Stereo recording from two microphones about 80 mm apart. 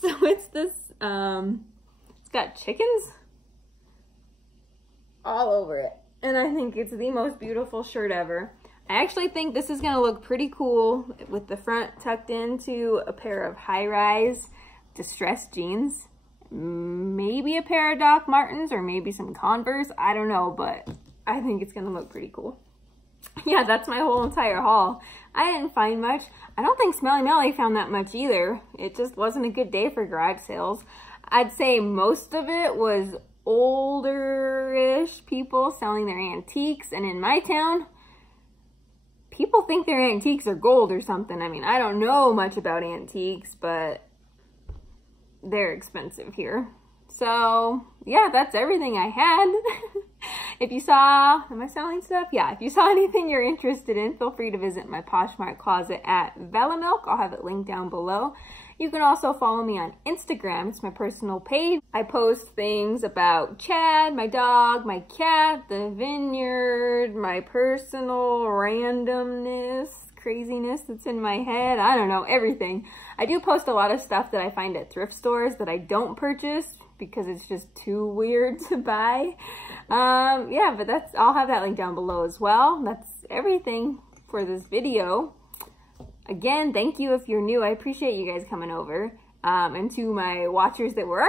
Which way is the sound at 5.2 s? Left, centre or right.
Left.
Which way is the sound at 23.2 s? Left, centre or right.
Left.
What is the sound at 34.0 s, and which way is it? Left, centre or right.
A woman's voice, left.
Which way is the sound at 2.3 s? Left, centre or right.
Centre.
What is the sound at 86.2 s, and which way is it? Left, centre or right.
Speech, left.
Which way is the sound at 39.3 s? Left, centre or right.
Left.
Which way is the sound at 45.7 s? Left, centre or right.
Left.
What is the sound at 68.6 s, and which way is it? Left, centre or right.
Speech, left.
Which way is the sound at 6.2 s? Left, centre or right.
Left.